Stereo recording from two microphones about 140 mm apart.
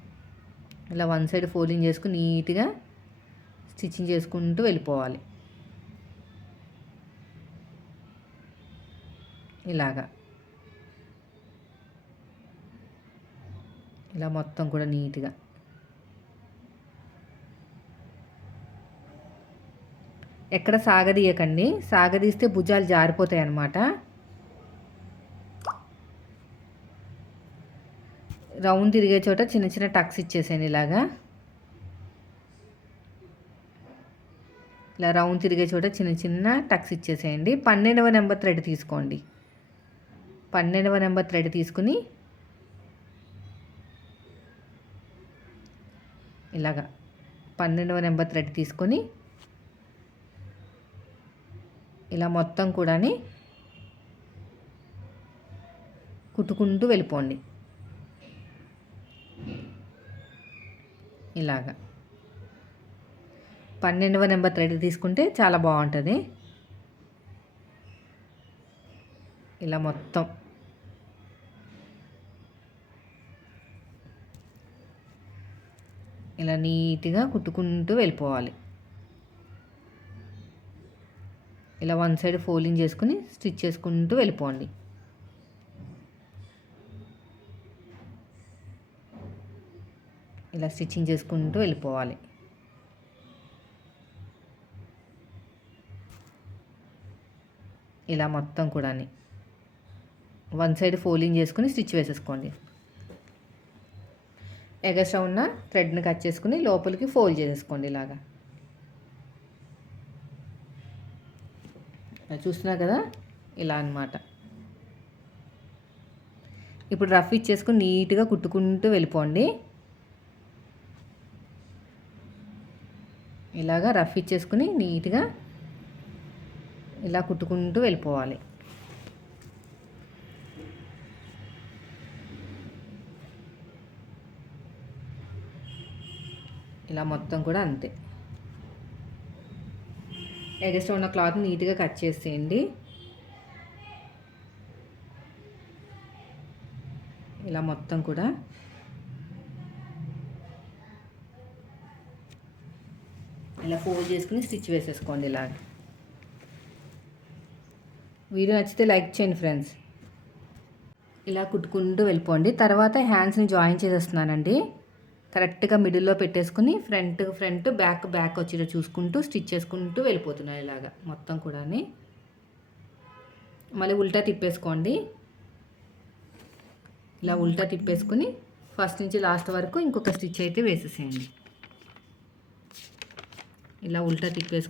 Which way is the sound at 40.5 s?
25° left (ahead or behind).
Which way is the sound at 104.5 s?
25° left (ahead or behind).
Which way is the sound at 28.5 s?
20° left (ahead or behind).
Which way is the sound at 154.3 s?
45° left (ahead or behind).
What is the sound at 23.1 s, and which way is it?
A woman's voice, 25° left (ahead or behind).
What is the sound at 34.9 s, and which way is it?
A woman's voice, 20° left (ahead or behind).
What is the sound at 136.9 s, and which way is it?
Speech, 35° left (ahead or behind).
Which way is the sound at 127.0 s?
20° left (ahead or behind).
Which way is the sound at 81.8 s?
25° left (ahead or behind).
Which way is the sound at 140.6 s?
45° left (ahead or behind).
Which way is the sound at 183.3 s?
45° left (ahead or behind).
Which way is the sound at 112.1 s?
25° left (ahead or behind).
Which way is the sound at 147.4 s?
40° left (ahead or behind).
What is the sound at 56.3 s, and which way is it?
A woman's voice, 20° left (ahead or behind).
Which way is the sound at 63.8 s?
20° left (ahead or behind).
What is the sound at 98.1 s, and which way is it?
A woman's voice, 20° left (ahead or behind).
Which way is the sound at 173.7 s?
30° left (ahead or behind).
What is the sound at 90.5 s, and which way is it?
Speech, 20° left (ahead or behind).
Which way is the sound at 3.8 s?
20° left (ahead or behind).